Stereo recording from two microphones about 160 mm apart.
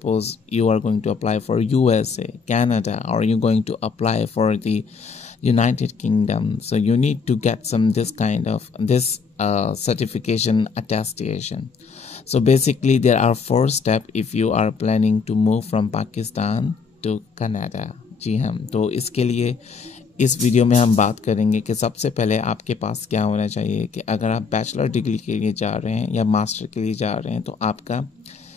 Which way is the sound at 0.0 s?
40° left (ahead or behind).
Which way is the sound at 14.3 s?
45° left (ahead or behind).